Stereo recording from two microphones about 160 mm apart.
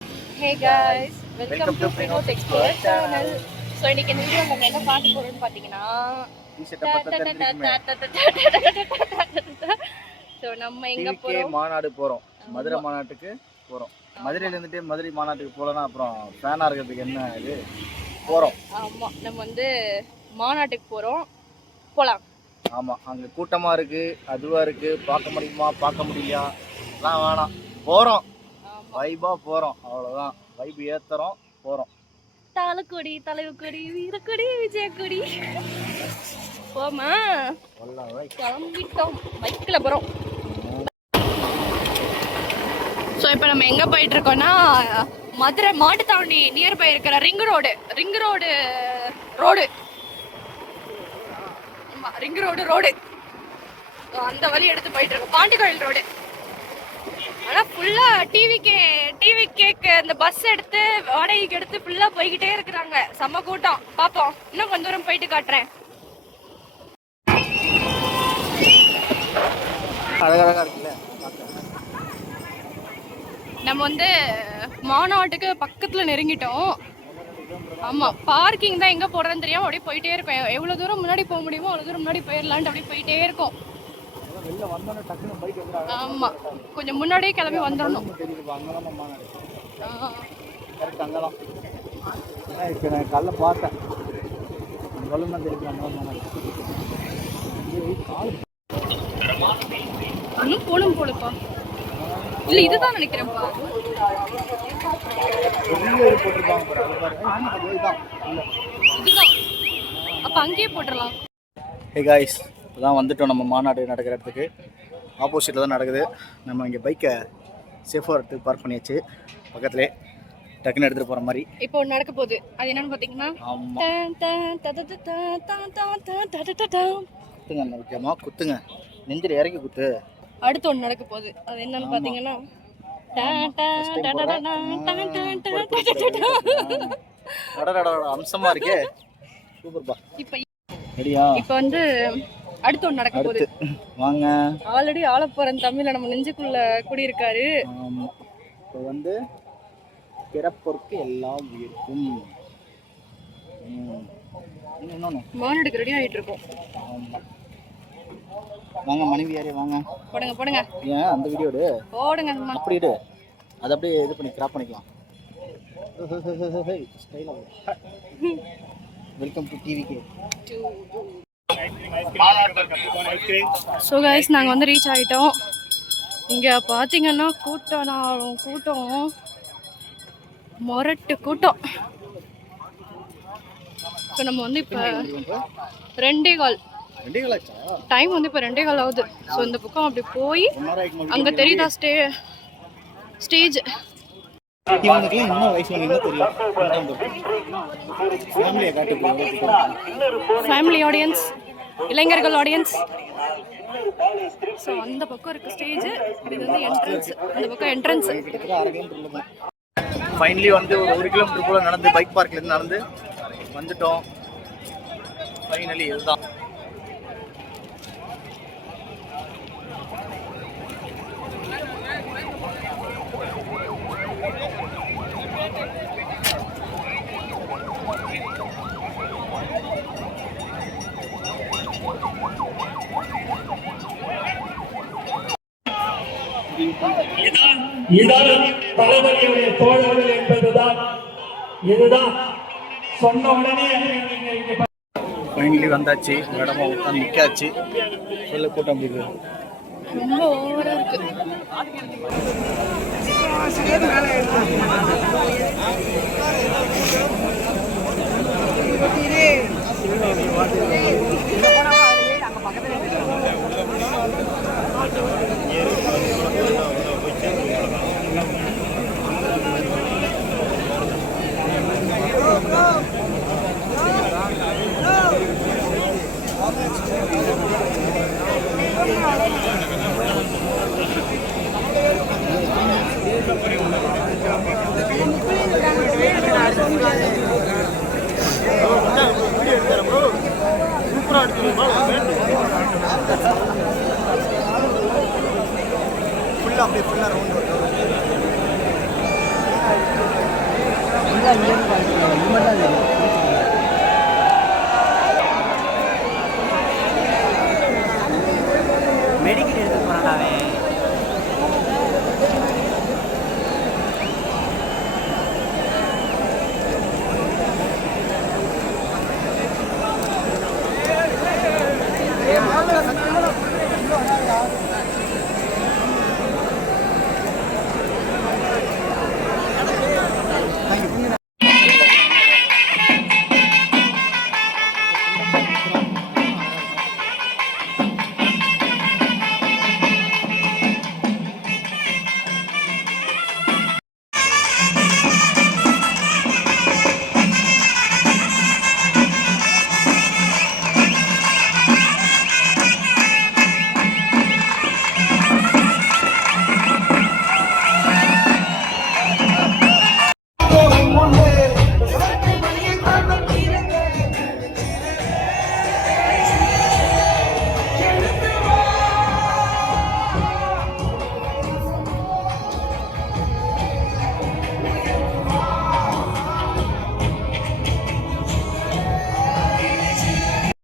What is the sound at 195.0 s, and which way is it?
Speech, 50° right (ahead or behind).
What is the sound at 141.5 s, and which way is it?
Speech, 5° right (ahead or behind).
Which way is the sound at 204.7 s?
15° left (ahead or behind).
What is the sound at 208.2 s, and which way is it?
Speech, 40° right (ahead or behind).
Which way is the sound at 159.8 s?
10° right (ahead or behind).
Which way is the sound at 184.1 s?
Centre (ahead or behind).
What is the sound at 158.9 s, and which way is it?
Speech, 50° right (ahead or behind).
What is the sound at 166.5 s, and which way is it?
Speech, 30° left (ahead or behind).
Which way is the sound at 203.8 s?
80° left.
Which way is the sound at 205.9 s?
50° left (ahead or behind).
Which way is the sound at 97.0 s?
70° left (ahead or behind).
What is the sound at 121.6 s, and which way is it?
Child singing, 60° right (ahead or behind).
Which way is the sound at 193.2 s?
Centre (ahead or behind).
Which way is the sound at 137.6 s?
5° right (ahead or behind).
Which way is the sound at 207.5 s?
Centre (ahead or behind).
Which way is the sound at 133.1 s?
35° right (ahead or behind).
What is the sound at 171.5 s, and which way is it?
Speech, 50° right (ahead or behind).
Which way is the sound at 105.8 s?
60° left (ahead or behind).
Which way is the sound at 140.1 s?
60° right (ahead or behind).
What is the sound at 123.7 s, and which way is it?
Child singing, 45° right (ahead or behind).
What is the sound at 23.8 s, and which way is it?
Speech, 15° left (ahead or behind).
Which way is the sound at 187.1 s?
75° right (ahead or behind).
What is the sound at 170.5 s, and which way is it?
Speech, 30° right (ahead or behind).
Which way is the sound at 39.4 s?
Centre (ahead or behind).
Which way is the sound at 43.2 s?
25° left (ahead or behind).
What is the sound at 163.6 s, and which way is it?
Speech, 30° left (ahead or behind).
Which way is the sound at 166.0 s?
30° left (ahead or behind).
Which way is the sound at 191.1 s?
5° right (ahead or behind).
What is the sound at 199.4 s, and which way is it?
Speech, 25° left (ahead or behind).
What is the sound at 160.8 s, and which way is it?
Speech, 35° right (ahead or behind).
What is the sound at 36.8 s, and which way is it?
Speech, 5° right (ahead or behind).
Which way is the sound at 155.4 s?
5° right (ahead or behind).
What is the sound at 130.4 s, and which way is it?
Child singing, 45° right (ahead or behind).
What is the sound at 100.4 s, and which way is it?
Speech, 15° left (ahead or behind).